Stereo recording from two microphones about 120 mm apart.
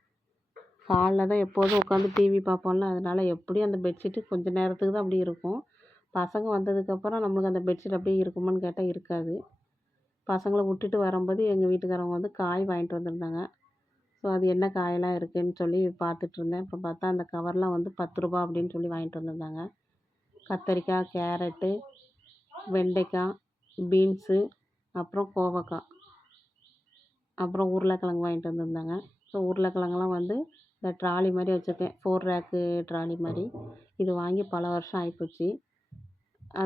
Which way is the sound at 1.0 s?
Centre (ahead or behind).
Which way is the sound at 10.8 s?
20° left (ahead or behind).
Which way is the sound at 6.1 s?
25° left (ahead or behind).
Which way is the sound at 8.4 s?
Centre (ahead or behind).